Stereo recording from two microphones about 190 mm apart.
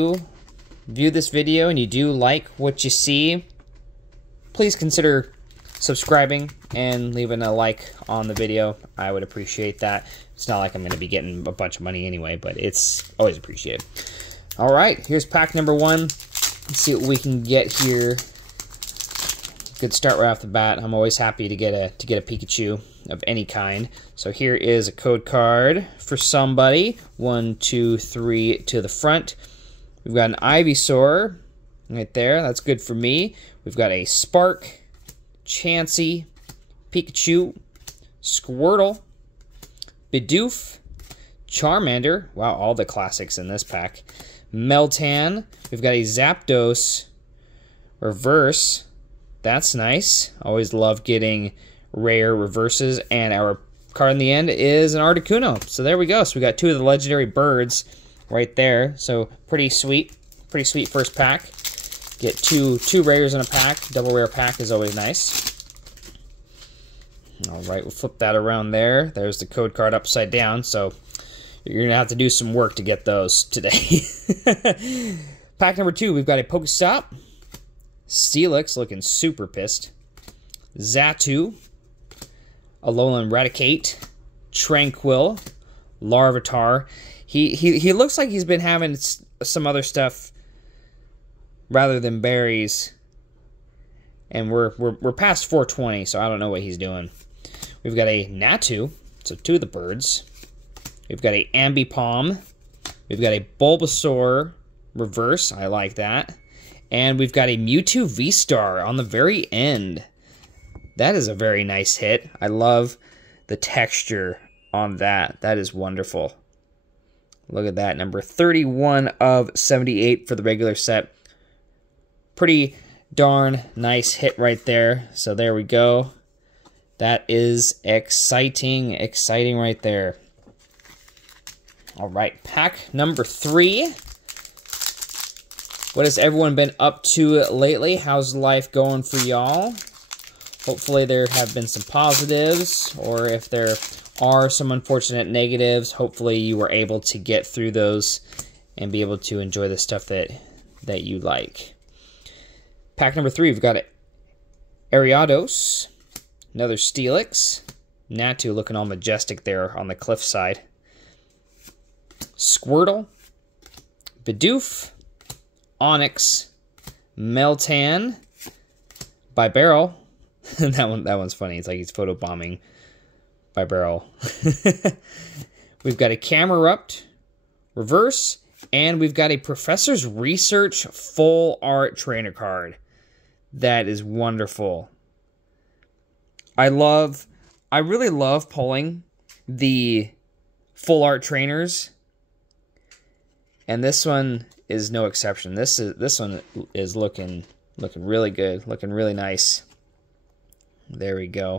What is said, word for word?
view this video and you do like what you see, please consider subscribing and leaving a like on the video. I would appreciate that. It's not like I'm going to be getting a bunch of money anyway, but it's always appreciated. All right, here's pack number one. Let's see what we can get here. Good start right off the bat. I'm always happy to get a to get a Pikachu of any kind. So here is a code card for somebody. One, two, three to the front. We've got an Ivysaur right there. That's good for me. We've got a Spark, Chansey, Pikachu, Squirtle, Bidoof, Charmander. Wow, all the classics in this pack. Meltan. We've got a Zapdos reverse. That's nice. Always love getting rare reverses. And our card in the end is an Articuno. So there we go. So we got two of the legendary birds right there. So pretty sweet. Pretty sweet first pack. Get two two rares in a pack. Double rare pack is always nice. All right, we'll flip that around there. There's the code card upside down. So you're gonna have to do some work to get those today. Pack number two, we've got a Pokestop. Steelix looking super pissed. Xatu. Alolan Raticate. Tranquil. Larvitar. He, he, he looks like he's been having some other stuff rather than berries. And we're, we're, we're past four twenty, so I don't know what he's doing. We've got a Natu. So two of the birds. We've got a Ambipom. We've got a Bulbasaur reverse. I like that. And we've got a Mewtwo V-Star on the very end. That is a very nice hit. I love the texture on that. That is wonderful. Look at that. Number thirty-one of seventy-eight for the regular set. Pretty darn nice hit right there. So there we go. That is exciting. Exciting right there. All right. Pack number three. What has everyone been up to lately? How's life going for y'all? Hopefully there have been some positives, or if there are some unfortunate negatives, hopefully you were able to get through those and be able to enjoy the stuff that, that you like. Pack number three, we've got Ariados, another Steelix, Natu looking all majestic there on the cliff side, Squirtle, Bidoof, Onix, Meltan, Bibarel. that one, that one's funny. It's like he's photobombing Bibarel. We've got a Camerupt reverse, and we've got a Professor's Research full art trainer card. That is wonderful. I love, I really love pulling the full art trainers, and this one is no exception. This is this one is looking looking really good, looking really nice. There we go.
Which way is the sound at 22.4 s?
25° left (ahead or behind).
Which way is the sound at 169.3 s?
25° left (ahead or behind).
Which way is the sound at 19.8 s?
25° left (ahead or behind).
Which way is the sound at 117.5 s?
20° left (ahead or behind).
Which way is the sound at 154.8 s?
25° left (ahead or behind).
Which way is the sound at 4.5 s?
30° left (ahead or behind).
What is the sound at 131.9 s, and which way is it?
Speech, 30° left (ahead or behind).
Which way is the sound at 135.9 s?
30° left (ahead or behind).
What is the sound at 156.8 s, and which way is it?
Speech, 25° left (ahead or behind).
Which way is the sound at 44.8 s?
25° left (ahead or behind).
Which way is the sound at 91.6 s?
15° left (ahead or behind).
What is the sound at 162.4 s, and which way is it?
Speech, 30° left (ahead or behind).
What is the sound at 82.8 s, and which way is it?
Speech, 25° left (ahead or behind).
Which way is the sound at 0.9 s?
40° left (ahead or behind).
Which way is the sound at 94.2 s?
20° left (ahead or behind).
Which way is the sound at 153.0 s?
30° left (ahead or behind).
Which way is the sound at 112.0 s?
25° left (ahead or behind).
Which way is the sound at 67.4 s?
30° left (ahead or behind).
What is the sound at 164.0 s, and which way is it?
Speech, 30° left (ahead or behind).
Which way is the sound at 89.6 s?
20° left (ahead or behind).